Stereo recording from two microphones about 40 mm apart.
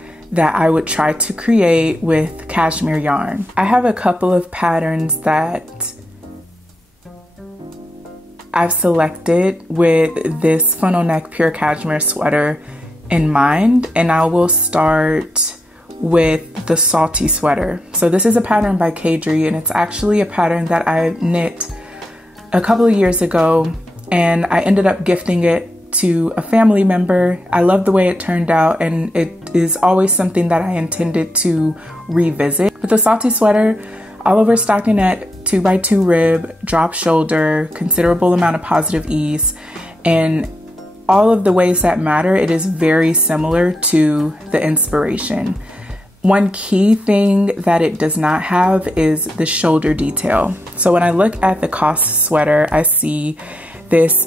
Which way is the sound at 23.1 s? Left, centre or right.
Right.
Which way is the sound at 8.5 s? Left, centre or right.
Right.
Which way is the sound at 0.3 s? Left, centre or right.
Right.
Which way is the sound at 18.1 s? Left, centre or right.
Right.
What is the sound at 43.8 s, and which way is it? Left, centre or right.
Speech, right.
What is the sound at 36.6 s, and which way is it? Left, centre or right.
A woman's voice, right.